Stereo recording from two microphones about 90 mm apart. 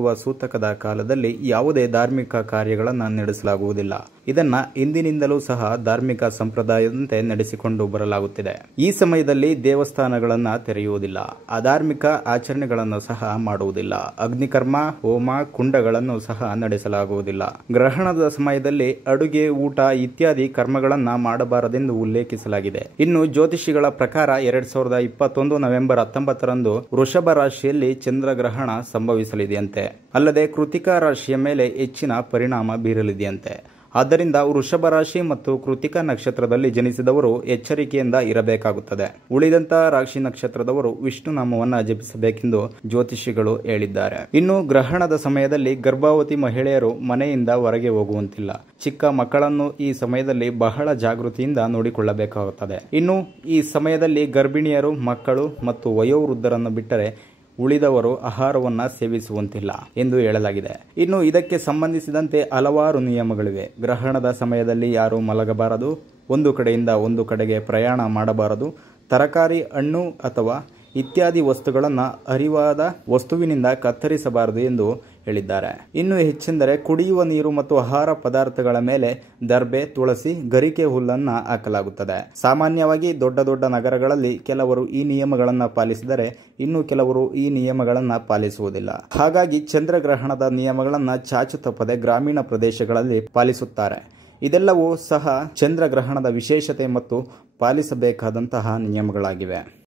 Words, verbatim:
ಸೂತಕದ ಕಾಲದಲ್ಲಿ ಯಾವುದೇ ಧಾರ್ಮಿಕ ಕಾರ್ಯಗಳನ್ನು ನಡೆಸಲಾಗುವುದಿಲ್ಲ. ಇದನ್ನ ಇಂದಿನಿಂದಲೂ ಸಹ ಧಾರ್ಮಿಕ ಸಂಪ್ರದಾಯದಂತೆ ನಡೆಸಿಕೊಂಡು ಬರಲಾಗುತ್ತಿದೆ. ಈ ಸಮಯದಲ್ಲಿ ದೇವಸ್ಥಾನಗಳನ್ನ ತೆರೆಯುವುದಿಲ್ಲ, ಅಧಾರ್ಮಿಕ ಆಚರಣೆಗಳನ್ನು ಸಹ ಮಾಡುವುದಿಲ್ಲ, ಅಗ್ನಿಕರ್ಮ, ಹೋಮ, ಕುಂಡಗಳನ್ನು ಸಹ ನಡೆಸಲಾಗುವುದಿಲ್ಲ. ಗ್ರಹಣದ ಸಮಯದಲ್ಲಿ ಅಡುಗೆ, ಊಟ ಇತ್ಯಾದಿ ಕರ್ಮಗಳನ್ನ ಮಾಡಬಾರದೆಂದು ಉಲ್ಲೇಖಿಸಲಾಗಿದೆ. ಇನ್ನು ಜ್ಯೋತಿಷಿಗಳ ಪ್ರಕಾರ ಎರಡ್ ಸಾವಿರದ ಇಪ್ಪತ್ತೊಂದು ನವೆಂಬರ್ ಹತ್ತೊಂಬತ್ತರಂದು ವೃಷಭ ರಾಶಿಯಲ್ಲಿ ಚಂದ್ರಗ್ರಹಣ ಸಂಭವಿಸಲಿದೆಯಂತೆ. ಅಲ್ಲದೆ ಕೃತಿಕ ರಾಶಿಯ ಮೇಲೆ ಹೆಚ್ಚಿನ ಪರಿಣಾಮ ಬೀರಲಿದೆಯಂತೆ. ಆದ್ದರಿಂದ ವೃಷಭ ರಾಶಿ ಮತ್ತು ಕೃತಿಕ ನಕ್ಷತ್ರದಲ್ಲಿ ಜನಿಸಿದವರು ಎಚ್ಚರಿಕೆಯಿಂದ ಇರಬೇಕಾಗುತ್ತದೆ. ಉಳಿದಂತಹ ರಾಶಿ ನಕ್ಷತ್ರದವರು ವಿಷ್ಣು ನಾಮವನ್ನ ಜಪಿಸಬೇಕೆಂದು ಜ್ಯೋತಿಷಿಗಳು ಹೇಳಿದ್ದಾರೆ. ಇನ್ನು ಗ್ರಹಣದ ಸಮಯದಲ್ಲಿ ಗರ್ಭವತಿ ಮಹಿಳೆಯರು ಮನೆಯಿಂದ ಹೊರಗೆ ಹೋಗುವಂತಿಲ್ಲ. ಚಿಕ್ಕ ಮಕ್ಕಳನ್ನು ಈ ಸಮಯದಲ್ಲಿ ಬಹಳ ಜಾಗೃತಿಯಿಂದ ನೋಡಿಕೊಳ್ಳಬೇಕಾಗುತ್ತದೆ. ಇನ್ನು ಈ ಸಮಯದಲ್ಲಿ ಗರ್ಭಿಣಿಯರು, ಮಕ್ಕಳು ಮತ್ತು ವಯೋವೃದ್ಧರನ್ನು ಬಿಟ್ಟರೆ ಉಳಿದವರು ಆಹಾರವನ್ನ ಸೇವಿಸುವಂತಿಲ್ಲ ಎಂದು ಹೇಳಲಾಗಿದೆ. ಇನ್ನು ಇದಕ್ಕೆ ಸಂಬಂಧಿಸಿದಂತೆ ಹಲವಾರು ನಿಯಮಗಳಿವೆ. ಗ್ರಹಣದ ಸಮಯದಲ್ಲಿ ಯಾರು ಮಲಗಬಾರದು, ಒಂದು ಕಡೆಯಿಂದ ಒಂದು ಕಡೆಗೆ ಪ್ರಯಾಣ ಮಾಡಬಾರದು, ತರಕಾರಿ, ಹಣ್ಣು ಅಥವಾ ಇತ್ಯಾದಿ ವಸ್ತುಗಳನ್ನು ಅರಿವಾದ ವಸ್ತುವಿನಿಂದ ಕತ್ತರಿಸಬಾರದು ಎಂದು ಹೇಳಿದ್ದಾರೆ. ಇನ್ನು ಹೆಚ್ಚೆಂದರೆ ಕುಡಿಯುವ ನೀರು ಮತ್ತು ಆಹಾರ ಪದಾರ್ಥಗಳ ಮೇಲೆ ದರ್ಬೆ, ತುಳಸಿ, ಗರಿಕೆ ಹುಲ್ಲನ್ನು ಹಾಕಲಾಗುತ್ತದೆ. ಸಾಮಾನ್ಯವಾಗಿ ದೊಡ್ಡ ದೊಡ್ಡ ನಗರಗಳಲ್ಲಿ ಕೆಲವರು ಈ ನಿಯಮಗಳನ್ನು ಪಾಲಿಸಿದರೆ ಇನ್ನು ಕೆಲವರು ಈ ನಿಯಮಗಳನ್ನು ಪಾಲಿಸುವುದಿಲ್ಲ. ಹಾಗಾಗಿ ಚಂದ್ರಗ್ರಹಣದ ನಿಯಮಗಳನ್ನು ಚಾಚು ತಪ್ಪದೆ ಗ್ರಾಮೀಣ ಪ್ರದೇಶಗಳಲ್ಲಿ ಪಾಲಿಸುತ್ತಾರೆ. ಇದೆಲ್ಲವೂ ಸಹ ಚಂದ್ರಗ್ರಹಣದ ವಿಶೇಷತೆ ಮತ್ತು ಪಾಲಿಸಬೇಕಾದಂತಹ ನಿಯಮಗಳಾಗಿವೆ.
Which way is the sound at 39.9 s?
15° right (ahead or behind).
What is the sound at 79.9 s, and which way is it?
Speech, 30° right (ahead or behind).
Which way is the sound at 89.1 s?
45° right (ahead or behind).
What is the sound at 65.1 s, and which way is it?
A man's voice, 15° right (ahead or behind).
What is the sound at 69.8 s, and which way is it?
A man's voice, 20° right (ahead or behind).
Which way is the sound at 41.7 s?
15° right (ahead or behind).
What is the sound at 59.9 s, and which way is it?
Speech, 15° right (ahead or behind).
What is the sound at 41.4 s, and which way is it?
Speech, centre (ahead or behind).